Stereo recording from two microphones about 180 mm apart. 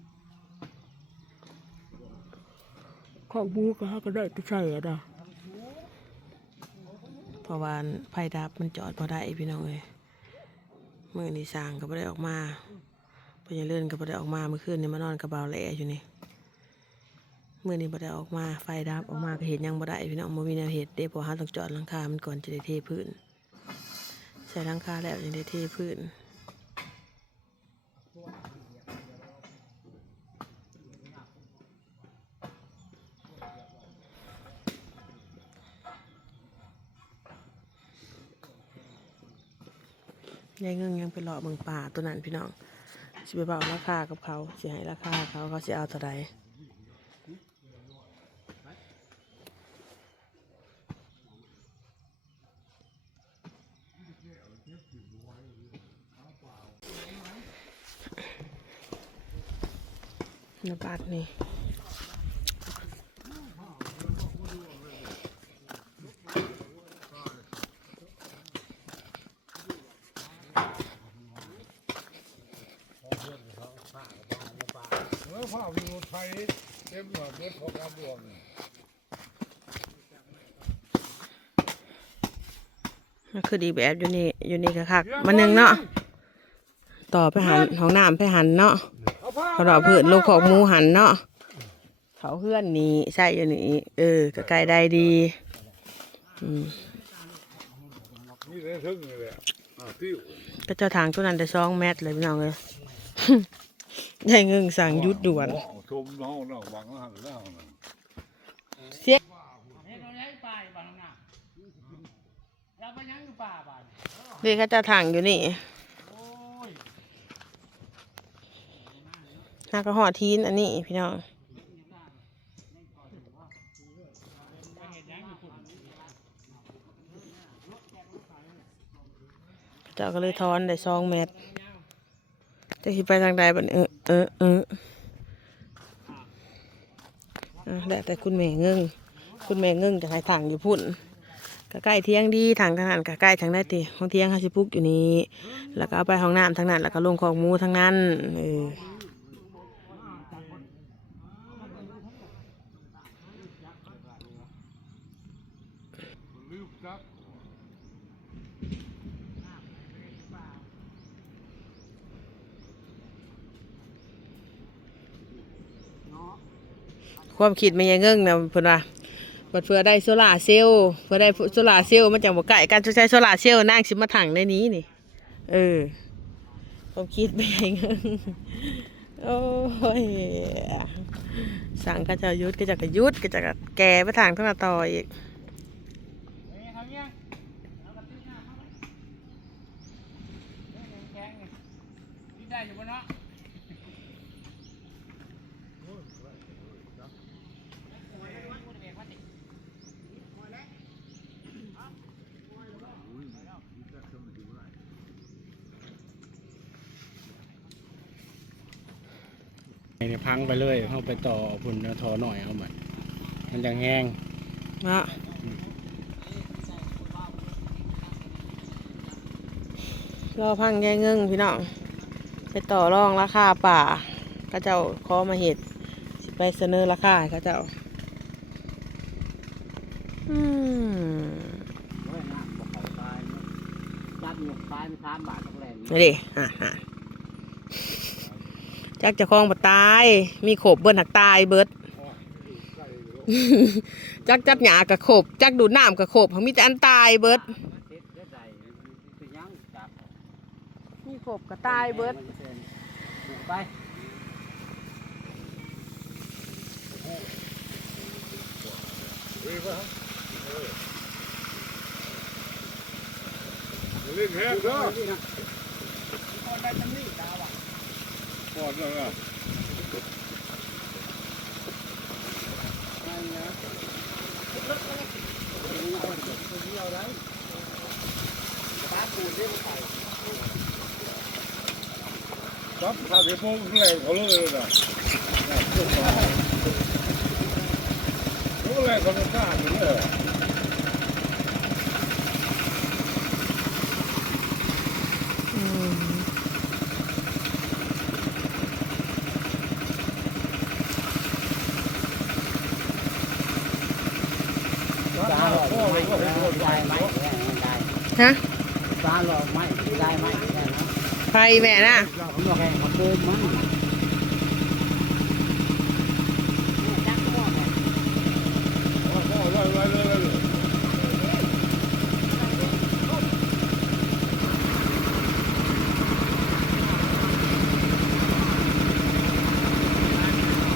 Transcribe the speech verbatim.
ข้อมูก็หาก็ได้ไปใส่อะดาเพราะว่าไฟดับมันจอดพอได้พี่น้องเลยมือนี่สร้างก็ไม่ได้ออกมาพญาเลื่อนก็ไม่ได้ออกมาเมื่อคืนนี่มานอนกับเบาแหล่อยู่นี่มือนี่ไม่ได้ออกมาไฟดับออกมาก็เห็นยังไม่ได้พี่น้องมันมีแนวเหตุเด็กพอหาต้องจอดหลังคามันก่อนจะได้เทพื้นใส่หลังคาแล้วยังได้เทพื้นยายเงิงยังไปหล่อเมืองป่าตัวนั้นพี่น้องสิไปเบาราคากับเขาสิให้ราคาเขาเขาสิเอาเท่าไหร่ในปากนี่ผ้าวิวไทยเต็มหมดรถของการบวมมันคือดีแบบอยู่นี่อยู่นี่ค่ะคักมันหนึ่งเนาะต่อไปหันห้องน้ำไปหันเนาะเขาดอกพืชลูกของมูหันเนาะเขาเพื่อนนี่ใช่อยู่นี่เออก็ไกลได้ดีอืมก็เจ้าทางตัวนั้นได้สองเมตรเลยพี่น้องเลยยายเงิงสั่งยุดด่วนเสียเด็กเขาจะถังอยู่นี่น่ากระห่อทีนอันนี้พี่น้องเจ้าก็เลยทอนได้สองเมตรจะขี่ไปทางใดบัดเออเออเออได้แต่คุณแม่เงิงคุณแม่เงิงจะให้ถังอยู่พุ่นกะใกล้เที่ยงดีถังทางนั้นกะใกล้ทางได้ตีห้องเที่ยงเขาสิปุ๊กอยู่นี่แล้วก็เอาไปห้องน้ำทางนั้นแล้วก็ลงของมูทางนั้นเออความคิดมันยังเงื่อนนะเพื่อนว่าเพื่อได้โซล่าเซลล์เพื่อได้โซล่าเซลล์มันจังบ่ไก่การใช้โซล่าเซลล์นั่งชิมมาถังในนี้นี่ เออผมคิดไปเองโอ้ยสั่งก็จะยุดก็จะกระยุดก็จะแก่ไปทางต้องมาต่ออีกได้อยู่บนเนาะเนี่ยพังไปเลยเข้าไปต่อพุ่นทอหน่อยเอาใหม่มันยังแห้งนะรอพังแย่เงิ้งพี่น้องไปต่อรองราคาป่าก็เจ้าขอมาเห็ดไปเสนอราคาให้เขาเจ้าอืมนี่ดิอ่ะฮะจักจะคลองบ่ตายมีโขบเบิ้ลหักตายเบิดจักจับหยากับโขบจักดูดน้ำกับโขบเขามีแต่อันตายเบิดมีโขบกับตายเบิดไปเล่นแห้งเด้อพอได้จังนี่ดาวอ่ะพอแล้วอ่ะไอ้เนี่ยรถอะไรตัวเดียวได้ตาปูเล่นไปจับขาเดี๋ยวพวกอะไรเขาเลยนะพวกอะไรเขาจะฆ่าอยู่เลยฮะปลาหลอกไหมได้ไหมไฟแม่น่ะผมบอกให้เขาเดินมั้ง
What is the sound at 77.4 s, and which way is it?
Speech, 60° left (ahead or behind).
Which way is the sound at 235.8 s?
35° left (ahead or behind).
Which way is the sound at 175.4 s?
45° left (ahead or behind).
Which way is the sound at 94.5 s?
10° left (ahead or behind).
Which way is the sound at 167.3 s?
25° left (ahead or behind).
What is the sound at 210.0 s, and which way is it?
Speech, 60° right (ahead or behind).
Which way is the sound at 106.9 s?
15° right (ahead or behind).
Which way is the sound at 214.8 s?
45° left (ahead or behind).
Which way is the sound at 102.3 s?
15° left (ahead or behind).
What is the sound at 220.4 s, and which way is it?
Speech, 30° left (ahead or behind).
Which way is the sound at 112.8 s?
35° left (ahead or behind).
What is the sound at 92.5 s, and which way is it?
Speech, 40° left (ahead or behind).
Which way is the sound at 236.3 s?
35° left (ahead or behind).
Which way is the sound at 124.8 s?
40° left (ahead or behind).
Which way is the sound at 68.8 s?
Centre (ahead or behind).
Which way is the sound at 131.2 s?
55° left (ahead or behind).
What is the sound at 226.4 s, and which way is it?
Speech, 40° left (ahead or behind).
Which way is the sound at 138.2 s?
55° left (ahead or behind).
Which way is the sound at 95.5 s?
40° left (ahead or behind).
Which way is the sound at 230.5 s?
15° left (ahead or behind).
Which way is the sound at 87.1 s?
40° left (ahead or behind).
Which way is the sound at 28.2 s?
10° left (ahead or behind).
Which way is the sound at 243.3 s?
65° left (ahead or behind).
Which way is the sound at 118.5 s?
35° left (ahead or behind).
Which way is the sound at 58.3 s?
10° left (ahead or behind).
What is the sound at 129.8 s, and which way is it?
Speech, 5° left (ahead or behind).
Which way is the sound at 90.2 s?
55° left (ahead or behind).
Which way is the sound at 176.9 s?
35° left (ahead or behind).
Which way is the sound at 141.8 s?
35° left (ahead or behind).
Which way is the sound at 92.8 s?
30° left (ahead or behind).